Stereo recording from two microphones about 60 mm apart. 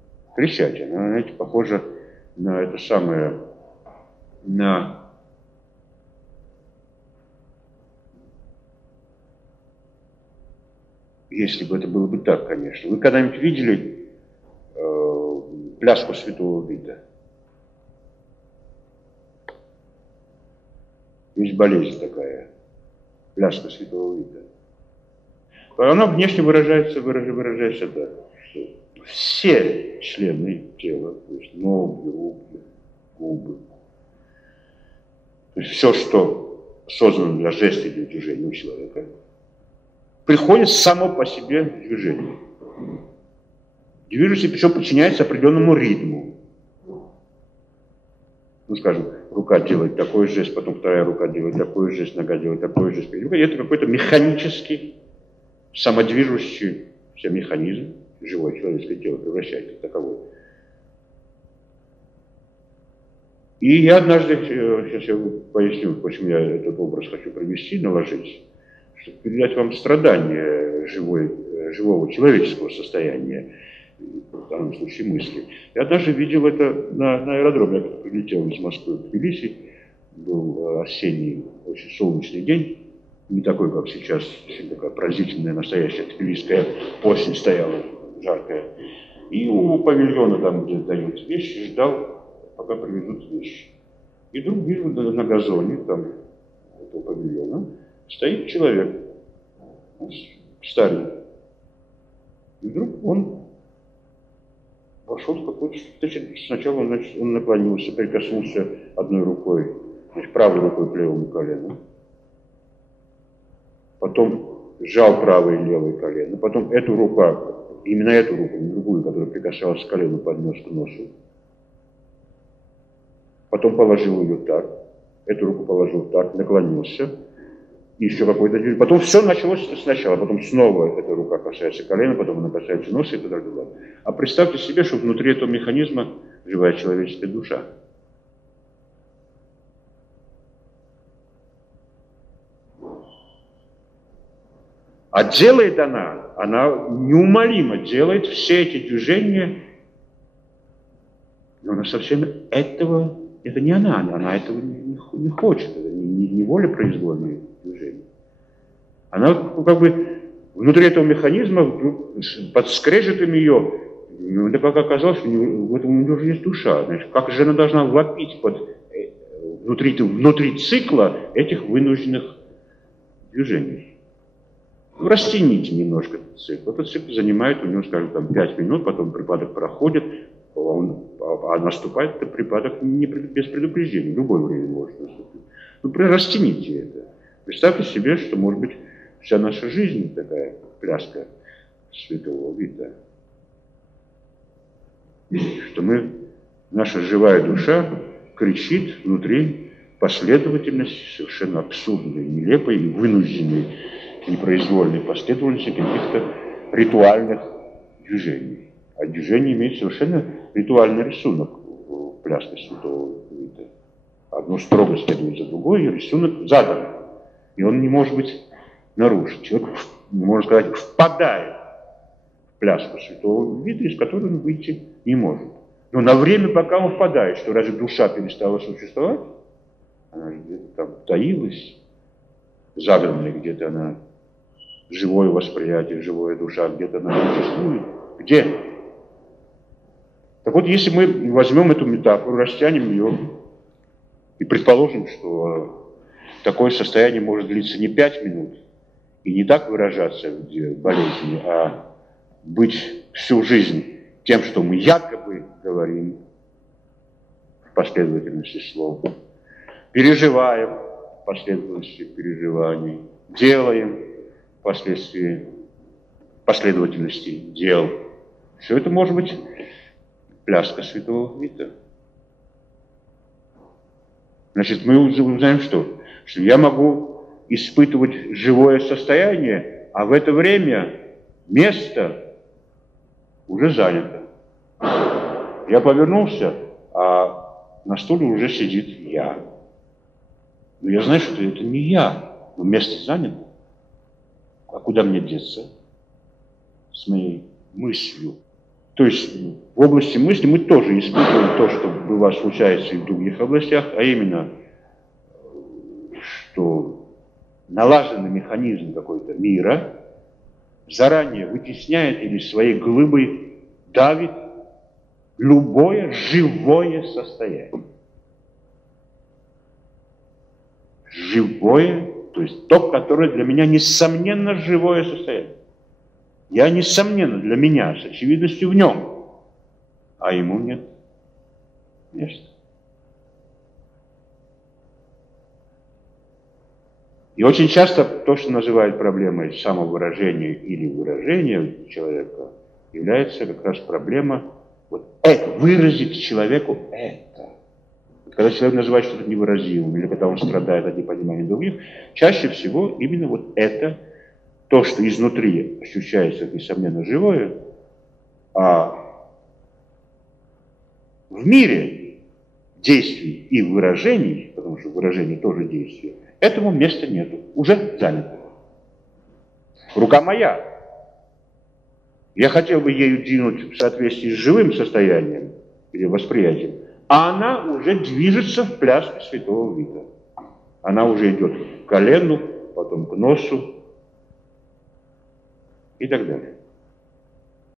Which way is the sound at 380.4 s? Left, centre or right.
Centre.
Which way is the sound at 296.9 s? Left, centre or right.
Centre.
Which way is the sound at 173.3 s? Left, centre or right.
Centre.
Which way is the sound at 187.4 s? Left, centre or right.
Centre.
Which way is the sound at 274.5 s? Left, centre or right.
Centre.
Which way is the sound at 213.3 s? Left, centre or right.
Centre.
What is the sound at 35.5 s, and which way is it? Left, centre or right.
A man's voice, centre.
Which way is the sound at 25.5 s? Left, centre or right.
Centre.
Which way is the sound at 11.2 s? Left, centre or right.
Centre.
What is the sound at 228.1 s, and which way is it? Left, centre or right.
A man's voice, centre.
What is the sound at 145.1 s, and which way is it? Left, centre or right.
A man's voice, centre.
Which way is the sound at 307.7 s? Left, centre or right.
Centre.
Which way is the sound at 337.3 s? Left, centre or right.
Centre.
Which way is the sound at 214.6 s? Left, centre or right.
Centre.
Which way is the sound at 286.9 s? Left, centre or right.
Centre.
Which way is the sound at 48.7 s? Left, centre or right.
Centre.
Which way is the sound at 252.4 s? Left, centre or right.
Centre.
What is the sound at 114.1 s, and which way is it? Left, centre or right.
A man's voice, centre.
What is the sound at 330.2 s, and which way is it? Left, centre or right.
A man's voice, centre.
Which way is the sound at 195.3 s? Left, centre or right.
Centre.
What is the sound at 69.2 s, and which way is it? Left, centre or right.
A man's voice, centre.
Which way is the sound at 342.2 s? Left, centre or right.
Centre.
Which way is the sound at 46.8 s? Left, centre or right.
Centre.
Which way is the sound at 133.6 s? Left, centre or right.
Centre.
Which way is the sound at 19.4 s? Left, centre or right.
Centre.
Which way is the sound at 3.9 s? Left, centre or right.
Centre.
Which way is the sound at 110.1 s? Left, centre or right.
Centre.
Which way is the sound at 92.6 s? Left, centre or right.
Centre.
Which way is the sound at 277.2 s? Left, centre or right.
Centre.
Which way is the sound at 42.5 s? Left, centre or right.
Centre.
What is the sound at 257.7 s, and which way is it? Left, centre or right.
A man's voice, centre.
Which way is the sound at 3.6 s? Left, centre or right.
Left.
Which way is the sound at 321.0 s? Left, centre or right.
Centre.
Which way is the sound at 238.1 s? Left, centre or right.
Centre.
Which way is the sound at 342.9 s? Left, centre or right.
Centre.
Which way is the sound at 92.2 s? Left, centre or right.
Centre.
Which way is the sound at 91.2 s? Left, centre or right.
Centre.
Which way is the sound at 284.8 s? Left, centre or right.
Centre.